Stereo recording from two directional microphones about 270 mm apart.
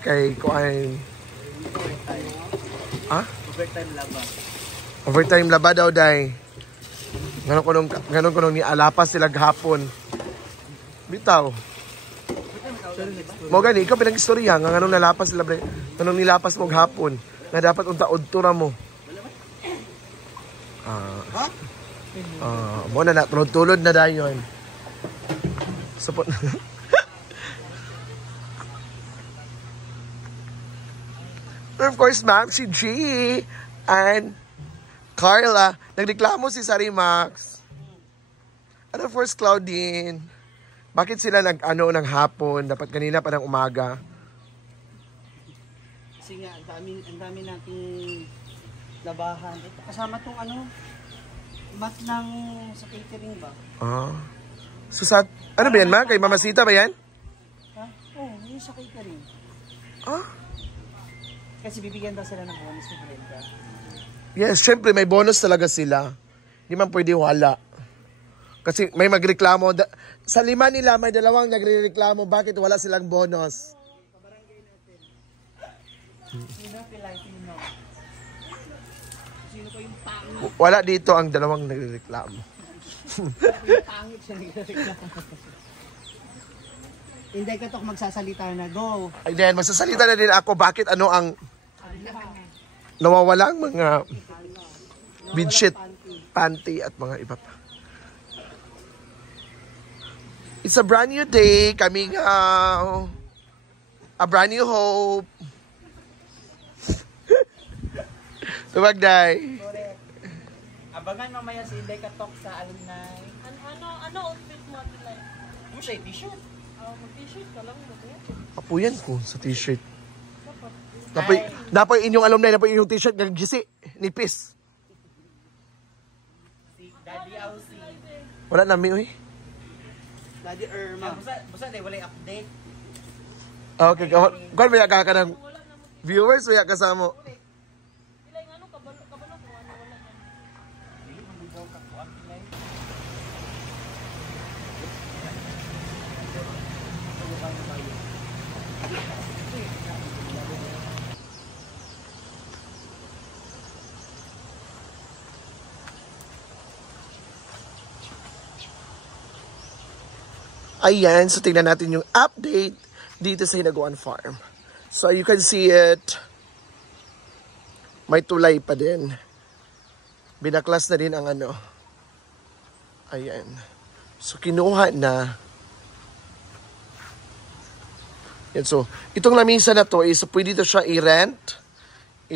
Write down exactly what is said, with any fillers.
Kay kuan. Ah? Overtime laba. Overtime laba daw day. Ganon ko nung ganon ko nung ni alapas sila gahapon. Bitaw. Mo gani ikaw pinag-istorya nga nganong nalapas sila nganong nilapas mo gahapon nga dapat unta udtura mo. Ah. Ah, mo na na tulod na dayon. Support. Of course, ma'am, si G and Carla. Nagreklamo si Sarimax. And of course, Claudine. Bakit sila nag-ano ng hapon? Dapat kanina pa ng umaga. Kasi nga, ang dami, ang dami nating labahan. Ito, kasama tong ano, mat ng sa catering ba? Ah. So, sa, ano ba yan, ma? Kay Mamasita ba yan? Ha? Oo, oh, yun sa catering. Ah? Kasi bibigyan daw sila ng bonus ni Brenda. Yes, syempre may bonus talaga sila. Hindi man pwede wala. Kasi may magreklamo. Sa lima nila, may dalawang nagre-reklamo. Bakit wala silang bonus? Kabarangay natin. Sino Pilipino? Sino ko yung pangit? Wala dito ang dalawang nagre-reklamo. Yung pangit siya nagre-reklamo. Hindi ka ito magsasalita na, go. Ay, then, magsasalita na din ako. Bakit ano ang nawawalang mga bedsheet, panty at mga iba pa. It's a brand new day. Coming uh, a brand new hope. Tumagday. Abangan mamaya si Inday Katok sa alumni. Ano, ano, ano outfit mo ito like? Ano siya, t-shirt? Oh, mag-t-shirt ka lang. Apuyan ko sa t-shirt. Dapat, dapat inyong alumni, dapat inyong t-shirt ng G C, nipis. Si Daddy Aussie. Wala namin, uy. Daddy Irma. Busa, busa, day, wala update. Okay, kung may ka ka ng viewers, may kasama mo. Pilay nga, ano, kabalo ko, ano, wala Ayan, so tingnan natin yung update dito sa Hinaguan Farm. So you can see it. May tulay pa din. Binaklas na din ang ano. Ayan. So kinuha na. Yan, so itong lamisa na to is pwede to siya i-rent.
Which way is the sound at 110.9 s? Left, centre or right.
Centre.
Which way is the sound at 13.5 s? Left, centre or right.
Centre.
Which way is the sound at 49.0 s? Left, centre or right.
Centre.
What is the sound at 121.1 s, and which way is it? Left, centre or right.
A man's voice, centre.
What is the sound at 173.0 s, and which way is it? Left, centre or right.
Speech, centre.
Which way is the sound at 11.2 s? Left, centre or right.
Centre.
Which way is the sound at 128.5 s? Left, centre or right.
Centre.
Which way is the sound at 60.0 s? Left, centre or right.
Centre.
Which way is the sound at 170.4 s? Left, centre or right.
Centre.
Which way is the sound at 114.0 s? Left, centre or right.
Centre.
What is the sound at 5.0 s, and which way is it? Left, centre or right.
A man's voice, centre.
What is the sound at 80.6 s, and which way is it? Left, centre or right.
Speech, centre.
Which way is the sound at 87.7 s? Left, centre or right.
Centre.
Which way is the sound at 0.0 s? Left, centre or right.
Centre.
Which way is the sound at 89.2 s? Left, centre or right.
Centre.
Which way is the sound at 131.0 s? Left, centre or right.
Centre.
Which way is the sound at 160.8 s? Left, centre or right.
Centre.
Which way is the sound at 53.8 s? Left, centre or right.
Centre.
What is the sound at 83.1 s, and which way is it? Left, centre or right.
A man's voice, centre.